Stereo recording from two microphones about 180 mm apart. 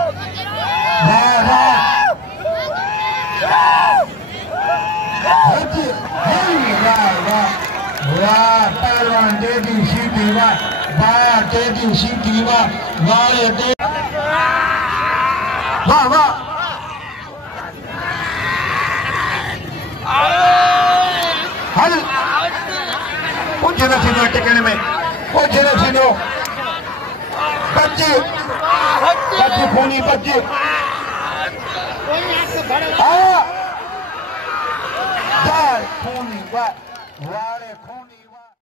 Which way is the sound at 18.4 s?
Centre (ahead or behind).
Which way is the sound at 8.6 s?
60° left (ahead or behind).